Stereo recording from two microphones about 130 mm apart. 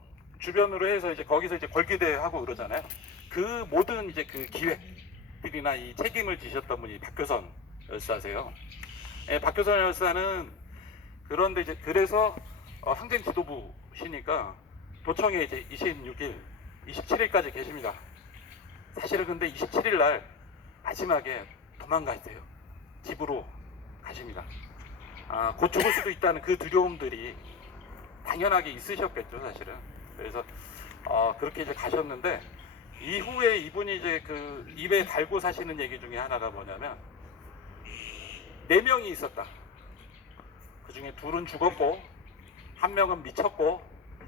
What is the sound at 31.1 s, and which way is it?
Speech, 50° left (ahead or behind).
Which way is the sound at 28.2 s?
45° left (ahead or behind).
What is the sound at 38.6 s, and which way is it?
Speech, 45° left (ahead or behind).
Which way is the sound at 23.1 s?
45° left (ahead or behind).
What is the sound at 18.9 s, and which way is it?
A man's voice, 50° left (ahead or behind).